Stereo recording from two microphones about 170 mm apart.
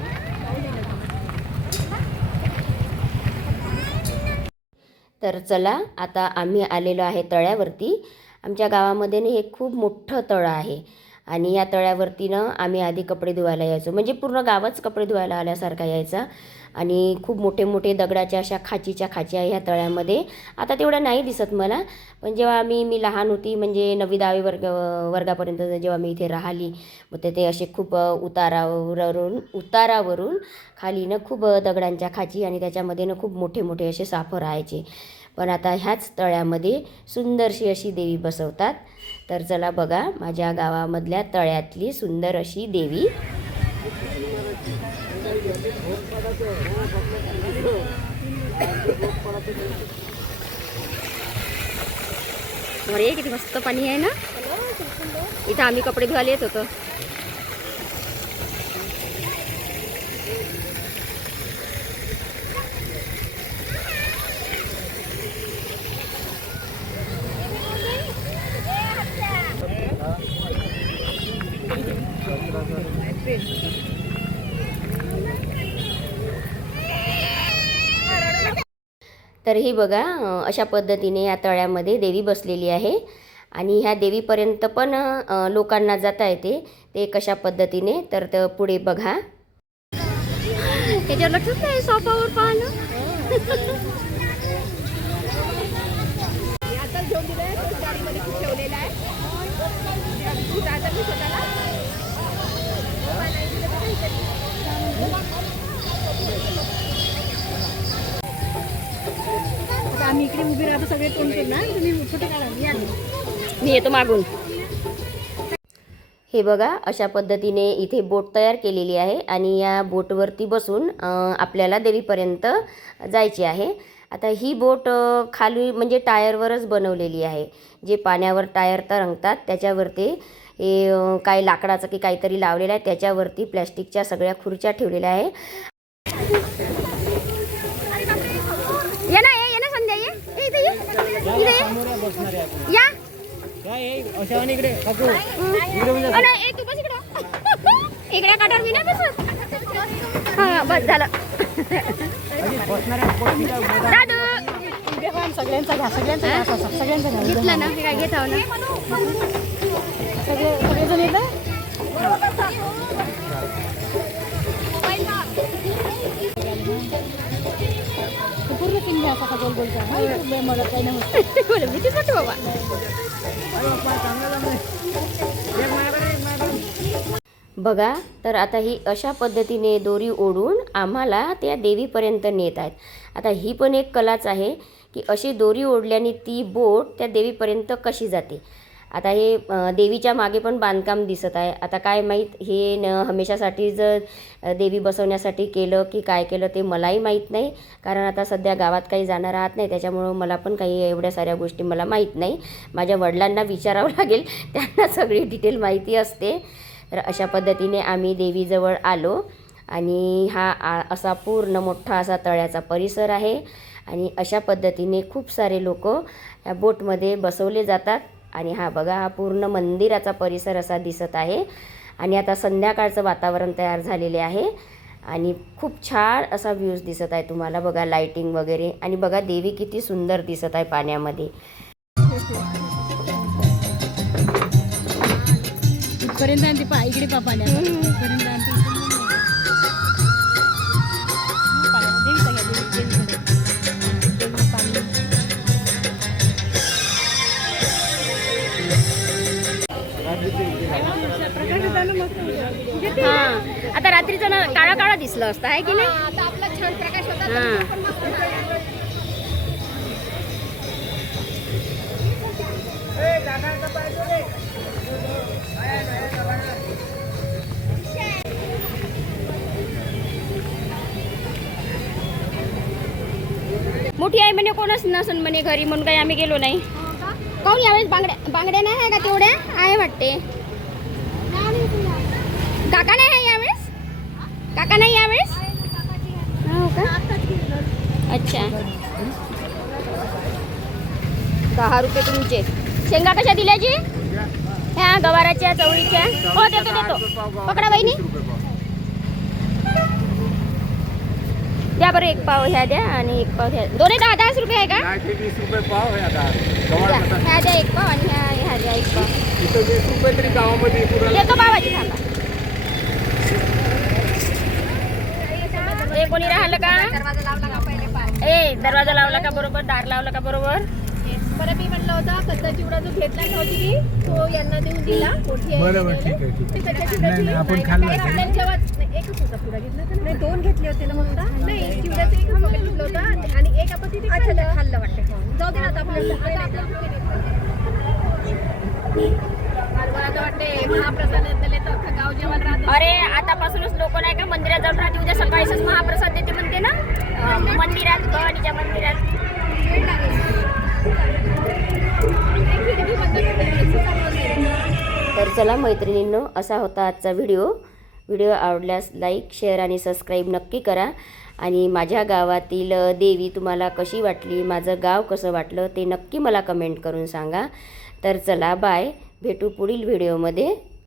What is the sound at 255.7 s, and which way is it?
A child's voice, 40° right (ahead or behind).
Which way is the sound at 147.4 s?
50° left (ahead or behind).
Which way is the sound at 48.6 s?
60° right (ahead or behind).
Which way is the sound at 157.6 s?
5° left (ahead or behind).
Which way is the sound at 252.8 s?
5° right (ahead or behind).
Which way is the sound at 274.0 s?
10° left (ahead or behind).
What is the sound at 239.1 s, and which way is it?
Music, 15° left (ahead or behind).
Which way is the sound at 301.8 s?
5° right (ahead or behind).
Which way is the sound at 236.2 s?
80° left.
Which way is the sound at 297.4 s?
5° left (ahead or behind).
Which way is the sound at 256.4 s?
55° right (ahead or behind).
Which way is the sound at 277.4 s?
30° left (ahead or behind).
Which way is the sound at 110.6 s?
55° left (ahead or behind).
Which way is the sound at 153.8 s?
15° left (ahead or behind).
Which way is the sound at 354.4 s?
5° right (ahead or behind).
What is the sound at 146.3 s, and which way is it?
Speech, 35° left (ahead or behind).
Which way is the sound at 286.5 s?
15° left (ahead or behind).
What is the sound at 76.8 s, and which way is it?
Baby cry, 50° left (ahead or behind).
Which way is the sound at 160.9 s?
25° right (ahead or behind).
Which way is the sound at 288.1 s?
Centre (ahead or behind).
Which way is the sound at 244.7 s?
10° left (ahead or behind).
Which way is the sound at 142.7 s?
15° left (ahead or behind).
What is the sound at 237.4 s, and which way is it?
Music, 50° right (ahead or behind).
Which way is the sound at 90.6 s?
5° right (ahead or behind).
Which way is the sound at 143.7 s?
40° right (ahead or behind).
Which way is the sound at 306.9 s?
20° left (ahead or behind).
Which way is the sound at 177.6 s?
5° left (ahead or behind).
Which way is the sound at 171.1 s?
Centre (ahead or behind).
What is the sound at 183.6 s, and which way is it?
Speech, 5° left (ahead or behind).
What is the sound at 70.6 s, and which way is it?
Horse, 55° left (ahead or behind).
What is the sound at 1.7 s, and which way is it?
Vehicle, 30° right (ahead or behind).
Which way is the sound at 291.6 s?
Centre (ahead or behind).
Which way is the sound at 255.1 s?
Centre (ahead or behind).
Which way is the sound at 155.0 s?
Centre (ahead or behind).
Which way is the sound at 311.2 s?
5° right (ahead or behind).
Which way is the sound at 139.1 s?
15° left (ahead or behind).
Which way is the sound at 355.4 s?
5° left (ahead or behind).